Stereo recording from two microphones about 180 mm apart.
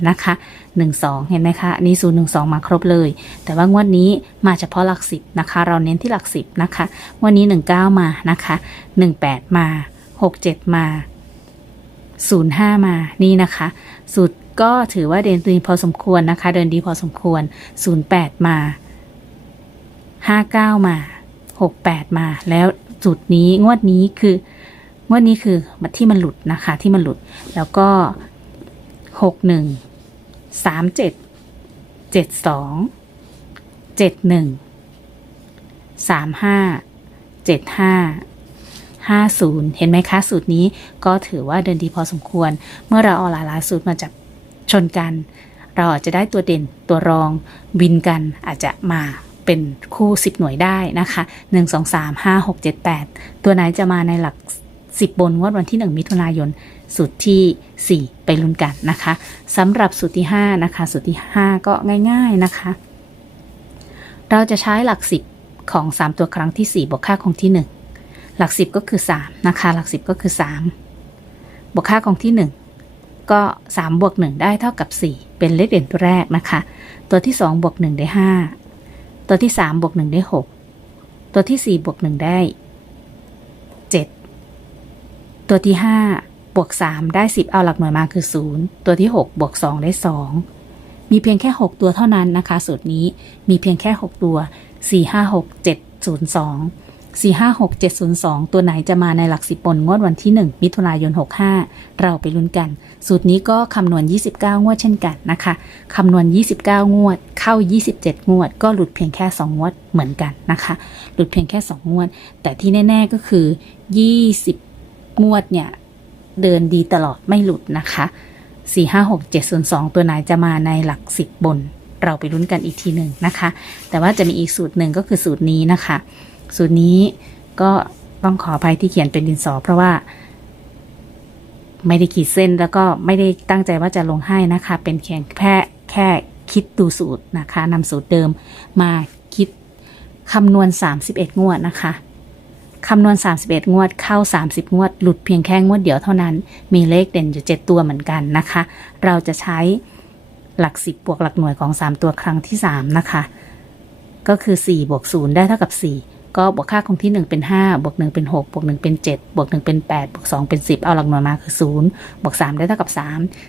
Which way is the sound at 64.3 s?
5° right (ahead or behind).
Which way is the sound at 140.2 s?
20° right (ahead or behind).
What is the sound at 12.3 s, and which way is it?
Speech, 5° right (ahead or behind).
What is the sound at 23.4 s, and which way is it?
A woman's voice, 5° right (ahead or behind).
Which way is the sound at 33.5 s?
5° right (ahead or behind).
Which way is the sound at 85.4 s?
10° right (ahead or behind).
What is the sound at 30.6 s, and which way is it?
Speech, 5° right (ahead or behind).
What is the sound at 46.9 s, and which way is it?
A woman's voice, centre (ahead or behind).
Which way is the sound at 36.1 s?
5° right (ahead or behind).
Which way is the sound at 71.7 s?
Centre (ahead or behind).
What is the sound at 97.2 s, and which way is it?
A woman's voice, 20° right (ahead or behind).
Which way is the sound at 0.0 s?
5° right (ahead or behind).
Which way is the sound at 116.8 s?
15° right (ahead or behind).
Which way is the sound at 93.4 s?
20° right (ahead or behind).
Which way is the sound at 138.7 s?
30° right (ahead or behind).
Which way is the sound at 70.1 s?
Centre (ahead or behind).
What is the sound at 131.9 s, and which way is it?
A woman's voice, 5° right (ahead or behind).